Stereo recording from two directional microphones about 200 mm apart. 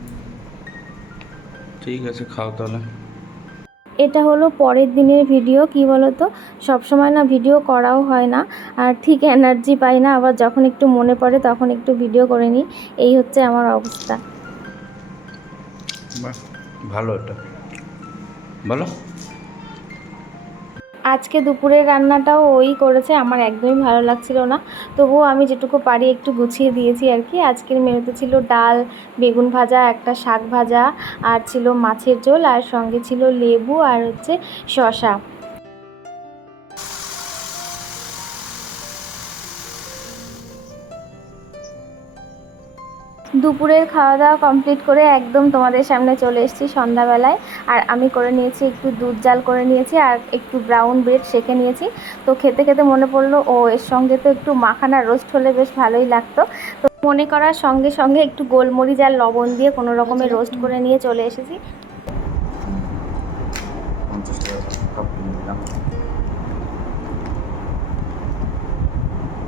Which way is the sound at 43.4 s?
20° right (ahead or behind).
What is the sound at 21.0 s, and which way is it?
A woman's voice, 20° right (ahead or behind).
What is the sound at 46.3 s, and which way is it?
A woman's voice, 15° right (ahead or behind).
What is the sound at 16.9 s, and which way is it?
Speech, centre (ahead or behind).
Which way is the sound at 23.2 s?
25° right (ahead or behind).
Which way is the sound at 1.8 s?
Centre (ahead or behind).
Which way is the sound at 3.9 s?
20° right (ahead or behind).